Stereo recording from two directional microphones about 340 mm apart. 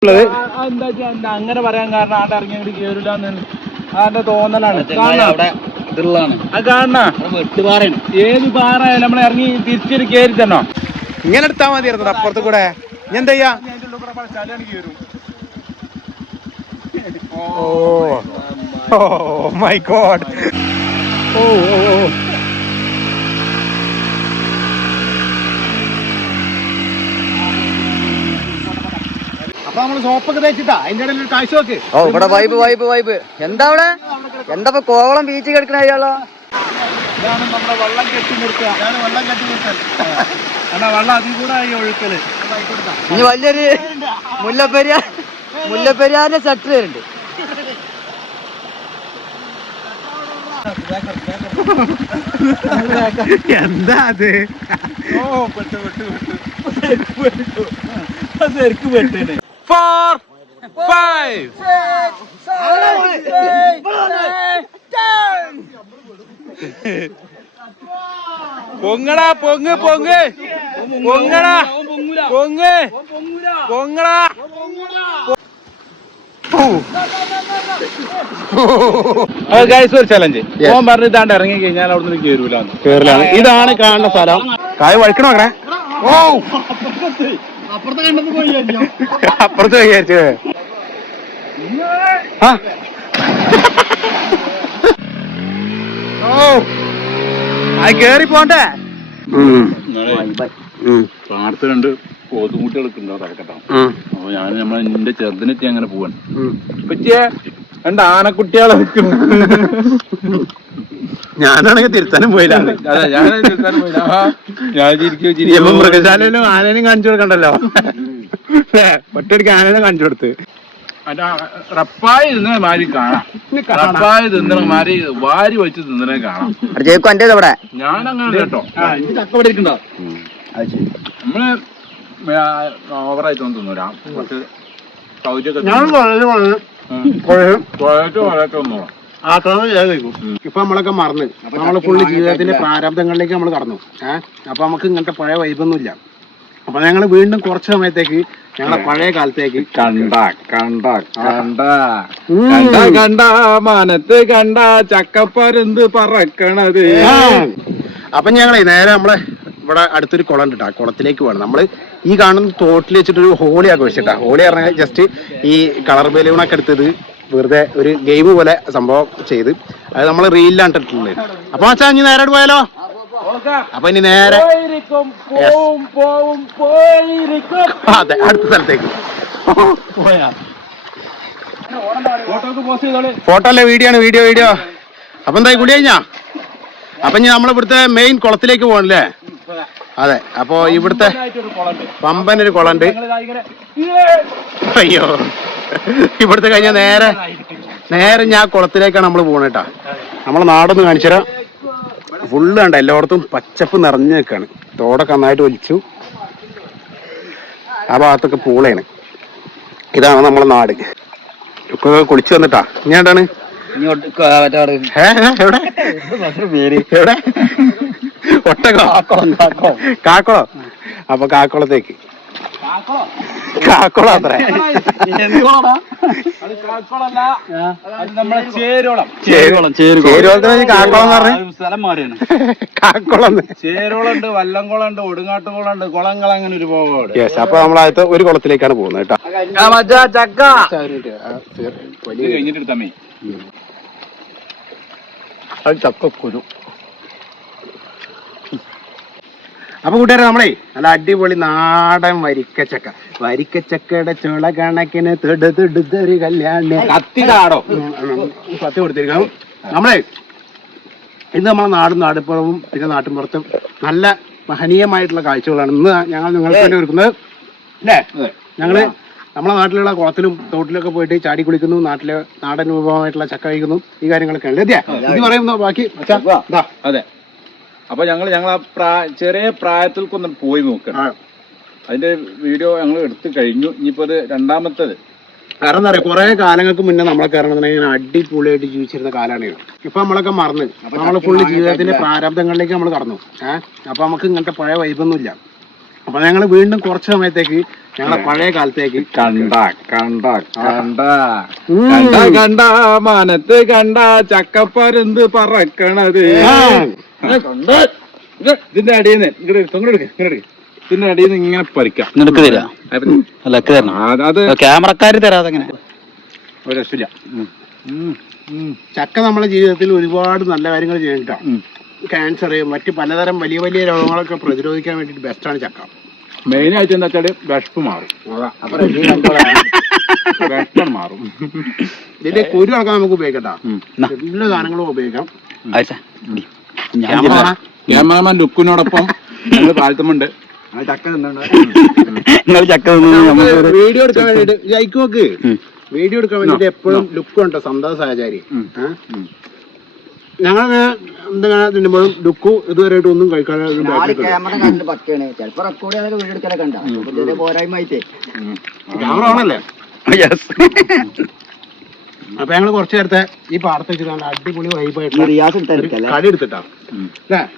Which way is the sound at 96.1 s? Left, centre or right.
Centre.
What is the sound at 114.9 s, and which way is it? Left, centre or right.
A man's voice, centre.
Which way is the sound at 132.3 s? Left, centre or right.
Centre.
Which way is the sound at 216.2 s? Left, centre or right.
Right.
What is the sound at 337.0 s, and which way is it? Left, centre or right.
Speech, centre.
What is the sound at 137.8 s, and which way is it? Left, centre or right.
Speech, centre.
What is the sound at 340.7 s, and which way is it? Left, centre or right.
A man's voice, centre.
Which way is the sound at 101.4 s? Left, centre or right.
Centre.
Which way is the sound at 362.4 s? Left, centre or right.
Centre.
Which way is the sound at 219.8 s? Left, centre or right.
Centre.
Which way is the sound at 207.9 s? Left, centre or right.
Centre.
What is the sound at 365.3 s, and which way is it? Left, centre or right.
Speech, right.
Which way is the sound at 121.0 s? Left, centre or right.
Centre.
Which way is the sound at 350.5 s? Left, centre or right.
Centre.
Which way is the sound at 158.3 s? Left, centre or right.
Left.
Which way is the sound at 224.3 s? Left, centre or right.
Right.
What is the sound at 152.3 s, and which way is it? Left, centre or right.
Speech, centre.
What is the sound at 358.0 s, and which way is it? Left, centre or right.
Speech, centre.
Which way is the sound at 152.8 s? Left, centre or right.
Centre.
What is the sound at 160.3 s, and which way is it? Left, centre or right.
Speech, left.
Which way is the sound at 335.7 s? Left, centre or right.
Centre.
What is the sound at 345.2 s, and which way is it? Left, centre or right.
Speech, centre.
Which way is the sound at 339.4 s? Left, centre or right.
Centre.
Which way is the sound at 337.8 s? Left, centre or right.
Centre.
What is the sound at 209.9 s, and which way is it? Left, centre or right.
Speech, centre.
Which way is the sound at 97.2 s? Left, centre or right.
Right.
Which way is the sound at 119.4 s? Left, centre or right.
Right.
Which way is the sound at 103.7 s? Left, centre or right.
Centre.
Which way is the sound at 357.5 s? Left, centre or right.
Right.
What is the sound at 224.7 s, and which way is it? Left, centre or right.
Speech, centre.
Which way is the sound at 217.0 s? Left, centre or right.
Centre.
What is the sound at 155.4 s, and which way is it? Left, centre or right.
A man's voice, centre.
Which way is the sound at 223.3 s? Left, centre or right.
Centre.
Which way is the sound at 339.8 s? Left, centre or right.
Centre.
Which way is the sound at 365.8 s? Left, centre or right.
Centre.